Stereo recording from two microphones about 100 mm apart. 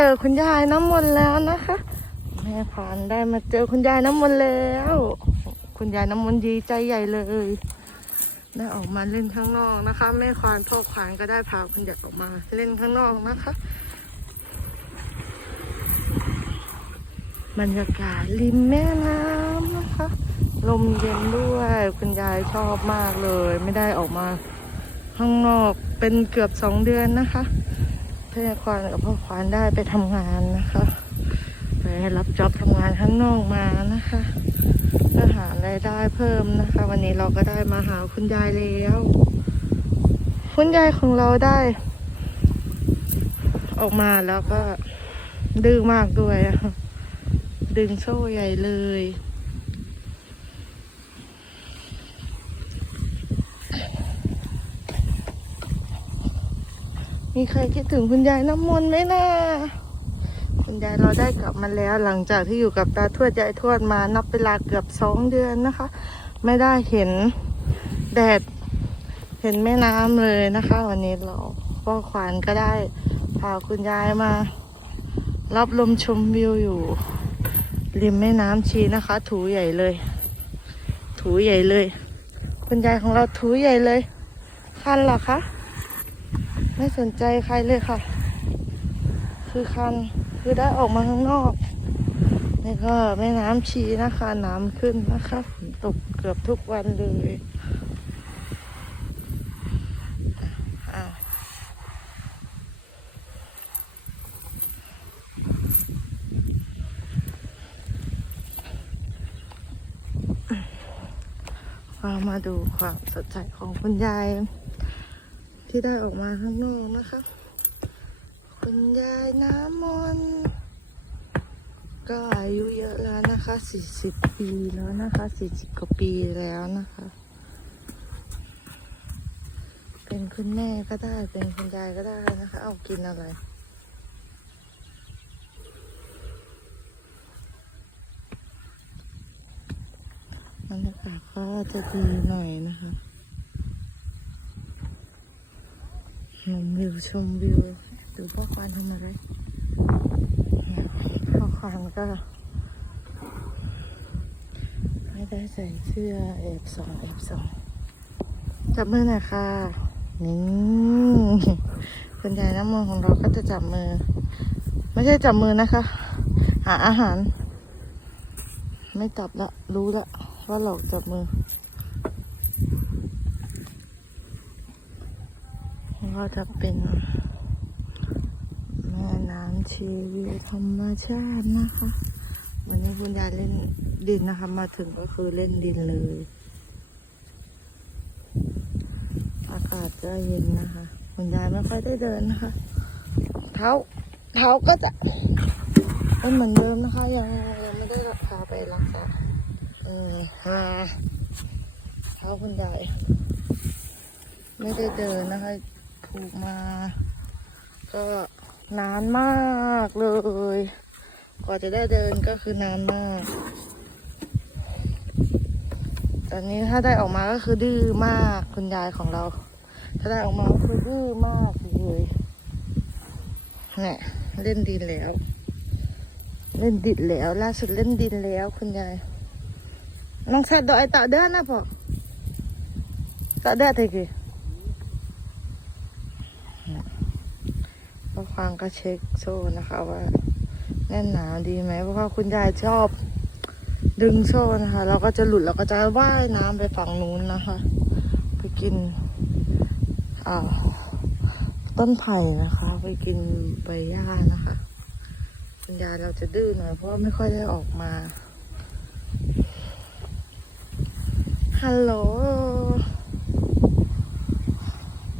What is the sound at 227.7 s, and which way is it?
Speech, 20° left (ahead or behind).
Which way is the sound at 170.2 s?
20° left (ahead or behind).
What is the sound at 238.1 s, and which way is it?
Speech, 25° left (ahead or behind).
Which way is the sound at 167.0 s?
30° left (ahead or behind).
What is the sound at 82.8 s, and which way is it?
Speech, centre (ahead or behind).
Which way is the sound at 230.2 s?
25° left (ahead or behind).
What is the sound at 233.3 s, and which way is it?
Speech, 25° left (ahead or behind).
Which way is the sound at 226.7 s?
25° left (ahead or behind).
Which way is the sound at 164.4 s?
45° right (ahead or behind).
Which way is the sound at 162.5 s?
45° right (ahead or behind).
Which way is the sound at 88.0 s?
20° left (ahead or behind).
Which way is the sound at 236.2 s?
25° left (ahead or behind).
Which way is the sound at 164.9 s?
45° right (ahead or behind).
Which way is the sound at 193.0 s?
20° left (ahead or behind).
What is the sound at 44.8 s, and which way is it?
Speech, 20° right (ahead or behind).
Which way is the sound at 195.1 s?
35° right (ahead or behind).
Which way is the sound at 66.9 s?
15° right (ahead or behind).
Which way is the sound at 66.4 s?
15° right (ahead or behind).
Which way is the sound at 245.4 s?
50° left (ahead or behind).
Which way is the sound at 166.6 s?
30° left (ahead or behind).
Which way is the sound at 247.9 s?
25° left (ahead or behind).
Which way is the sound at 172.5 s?
20° left (ahead or behind).